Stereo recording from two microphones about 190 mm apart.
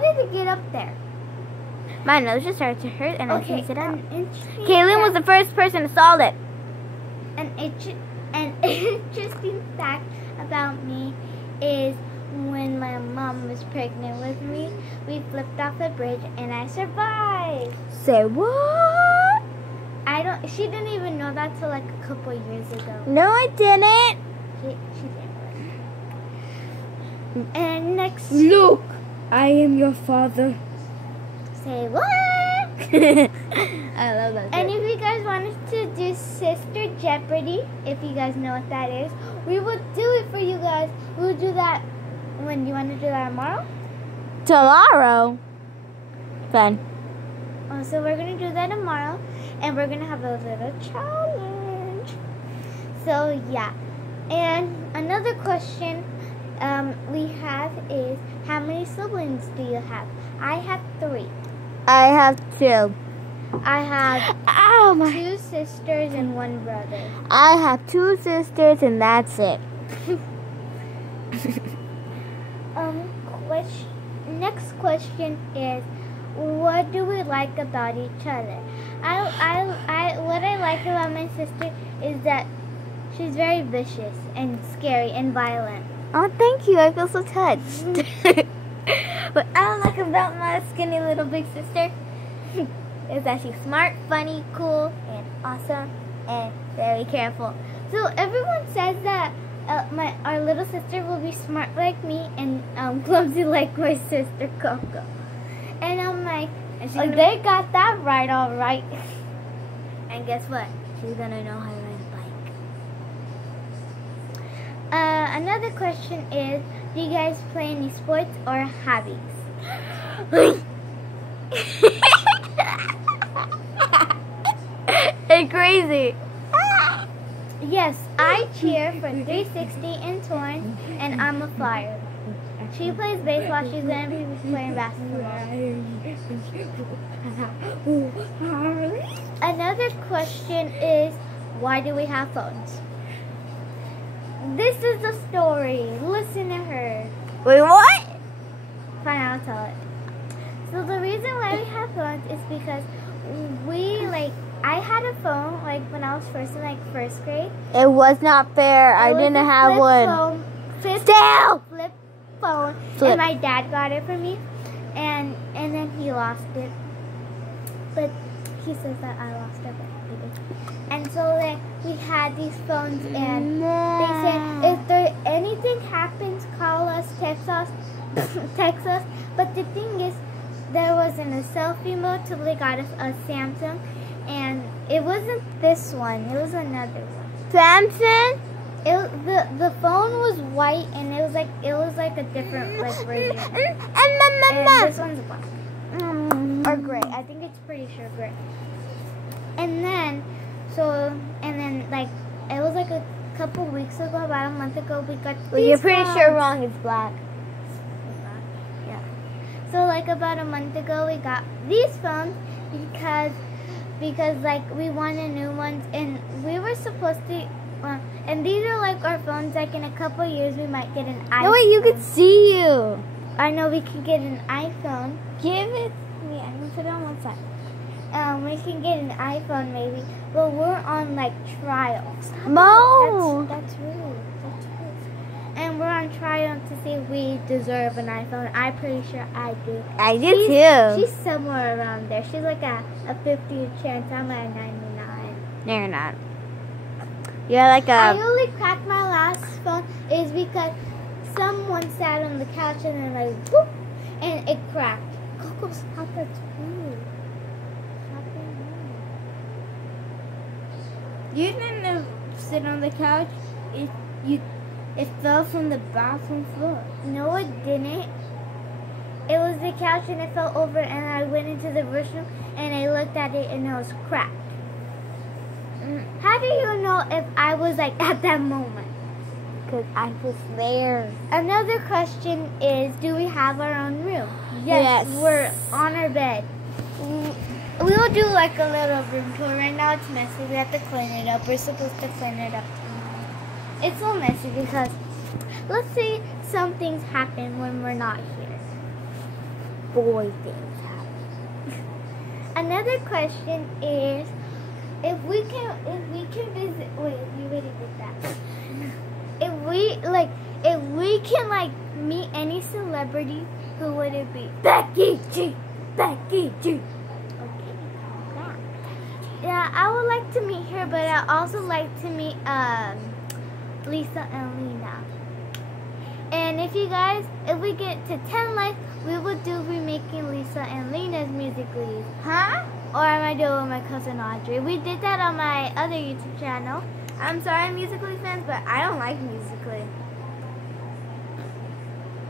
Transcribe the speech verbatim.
How did it get up there? My nose just started to hurt and okay, I couldn't sit up. Kaylin was the first person to solve it. An, an interesting fact about me is when my mom was pregnant with me, we flipped off the bridge and I survived. Say what? I don't. She didn't even know that till like a couple years ago. No, I didn't. She, she didn't. And next. Look, I am your father. Say what? I love that. And if you guys wanted to do Sister Jeopardy, if you guys know what that is, we would do it for you guys. We would do that. When do you want to do that tomorrow? Tomorrow. Fun. Oh, so we're gonna do that tomorrow, and we're gonna have a little challenge. So yeah. And another question um, we have is, how many siblings do you have? I have three. I have two. I have oh, my. two sisters and one brother. I have two sisters and that's it. um, question, next question is, what do we like about each other? I, I, I, what I like about my sister is that she's very vicious and scary and violent. Oh, thank you. I feel so touched. What I don't like about my skinny little big sister is that she's smart, funny, cool, and awesome, and very careful. So everyone says that uh, my our little sister will be smart like me and um, clumsy like my sister Coco. And I'm like, and oh, they got that right, all right. And guess what? She's gonna know how to ride a bike. Uh, another question is, do you guys play any sports or hobbies? It's crazy. Yes, I cheer for three sixty in Torrance, and I'm a flyer. She plays baseball. She's going to be playing basketball. Another question is, why do we have phones? This is the story. Listen to her. Wait, what? Fine, I'll tell it. So the reason why we have phones is because we, like, I had a phone, like, when I was first in, like, first grade. It was not fair. It I didn't have one. Phone, flip, Still! Flip phone. Flip. And my dad got it for me. And, and then he lost it. But he says that I lost it. And so like we had these phones, and no. they said if there anything happens, call us, text us, text us. But the thing is, There wasn't a selfie mode till they got a, a Samsung, and it wasn't this one, it was another one. Samsung? It, the the phone was white, and it was like it was like a different like version. And this one's black or gray. I think it's pretty sure gray. And then so and then like it was like a couple weeks ago, about a month ago, we got. Well, you're pretty phones. Sure wrong. It's black. It's black. Yeah. So like about a month ago, we got these phones because because like we wanted new ones, and we were supposed to. Uh, and these are like our phones. Like in a couple years, we might get an iPhone. No, wait, you could see you. I know we can get an iPhone. Give it to me. I'm gonna put it on one side. Um, we can get an iPhone maybe, but we're on like trials. No, that's, that's rude. That's rude. And we're on trial to see if we deserve an iPhone. I'm pretty sure I do. I do she's, too. She's somewhere around there. She's like a a fifty chance. I'm at a ninety-nine. No, you're not. You're like a. I only cracked my last phone is because someone sat on the couch and then like whoop, and it cracked. Coco, stop, that's rude. Stop being rude. You didn't uh, sit on the couch. It you, it fell from the bathroom floor. No, it didn't. It was the couch and it fell over, and I went into the restroom and I looked at it and it was cracked. How do you know if I was like at that moment? Because I was there. Another question is, do we have our own room? Yes, yes. We're on our bed. We'll do like a little room tour. Right now it's messy. We have to clean it up. We're supposed to clean it up tomorrow. It's so messy because let's say some things happen when we're not here. Boy things happen. Another question is, If we can, if we can visit, wait, you already did that. If we, like, if we can, like, meet any celebrity, who would it be? Becky G! Becky G! Okay, calm down. Yeah, I would like to meet her, but I also like to meet, um, Lisa and Lena. And if you guys, if we get to ten likes, we will do remaking Lisa and Lena's music videos. Huh? Or I might do it with my cousin Audrey. We did that on my other YouTube channel. I'm sorry, Musical.ly fans, but I don't like Musical.ly.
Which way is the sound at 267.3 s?
10° left (ahead or behind).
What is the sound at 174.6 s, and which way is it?
A child's voice, 15° left (ahead or behind).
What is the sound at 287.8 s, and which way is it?
A woman's voice, 10° right (ahead or behind).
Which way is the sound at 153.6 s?
5° left (ahead or behind).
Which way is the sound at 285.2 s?
10° left (ahead or behind).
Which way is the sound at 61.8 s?
15° right (ahead or behind).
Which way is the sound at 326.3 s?
5° left (ahead or behind).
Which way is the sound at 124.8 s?
10° right (ahead or behind).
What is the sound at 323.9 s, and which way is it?
A child's voice, 5° left (ahead or behind).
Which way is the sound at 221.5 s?
15° right (ahead or behind).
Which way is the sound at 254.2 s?
25° left (ahead or behind).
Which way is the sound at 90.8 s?
10° right (ahead or behind).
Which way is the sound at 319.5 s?
5° left (ahead or behind).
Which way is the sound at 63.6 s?
5° left (ahead or behind).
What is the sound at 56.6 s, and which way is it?
Child singing, 5° left (ahead or behind).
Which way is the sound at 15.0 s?
5° left (ahead or behind).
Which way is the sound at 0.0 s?
15° left (ahead or behind).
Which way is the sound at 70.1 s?
5° left (ahead or behind).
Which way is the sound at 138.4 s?
40° right (ahead or behind).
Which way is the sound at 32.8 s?
40° right (ahead or behind).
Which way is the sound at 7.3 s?
5° left (ahead or behind).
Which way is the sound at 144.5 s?
10° left (ahead or behind).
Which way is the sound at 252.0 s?
20° left (ahead or behind).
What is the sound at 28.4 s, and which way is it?
A woman's voice, 40° right (ahead or behind).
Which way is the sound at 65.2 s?
5° left (ahead or behind).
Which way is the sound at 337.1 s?
10° right (ahead or behind).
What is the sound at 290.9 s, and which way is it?
A woman's voice, 35° left (ahead or behind).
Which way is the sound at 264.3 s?
50° right (ahead or behind).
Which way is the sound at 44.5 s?
25° right (ahead or behind).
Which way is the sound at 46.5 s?
25° right (ahead or behind).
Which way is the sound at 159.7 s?
20° right (ahead or behind).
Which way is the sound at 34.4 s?
Centre (ahead or behind).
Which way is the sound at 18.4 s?
Centre (ahead or behind).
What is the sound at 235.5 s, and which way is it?
A child's voice, centre (ahead or behind).